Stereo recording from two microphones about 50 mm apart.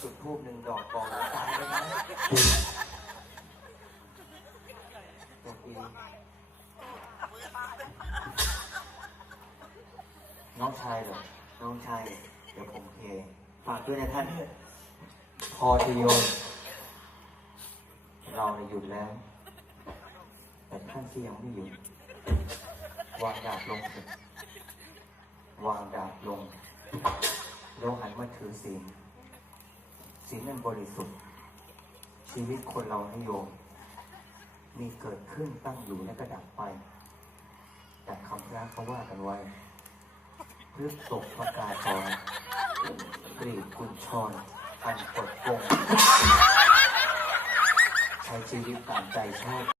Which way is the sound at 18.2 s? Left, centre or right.
Right.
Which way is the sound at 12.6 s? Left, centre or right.
Left.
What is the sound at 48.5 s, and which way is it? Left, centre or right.
Speech, right.